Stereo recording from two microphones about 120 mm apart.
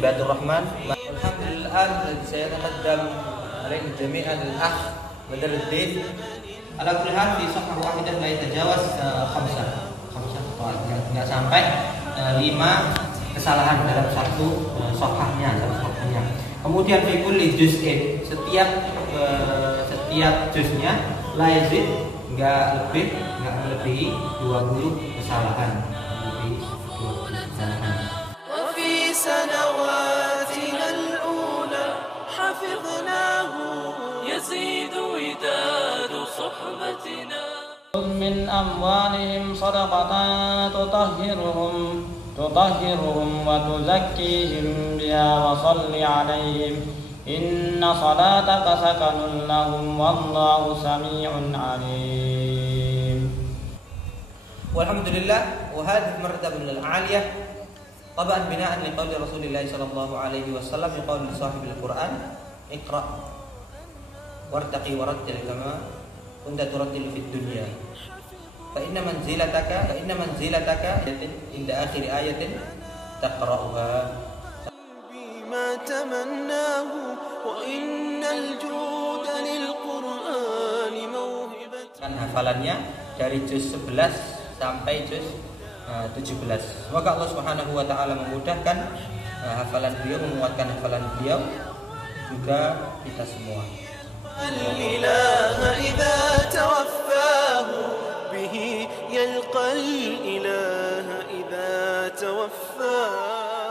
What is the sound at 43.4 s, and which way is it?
Mantra, 5° left (ahead or behind).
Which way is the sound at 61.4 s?
25° right (ahead or behind).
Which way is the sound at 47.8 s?
5° left (ahead or behind).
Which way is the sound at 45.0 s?
5° left (ahead or behind).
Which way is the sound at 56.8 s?
25° right (ahead or behind).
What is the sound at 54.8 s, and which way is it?
A man's voice, 25° right (ahead or behind).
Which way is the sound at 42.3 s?
5° left (ahead or behind).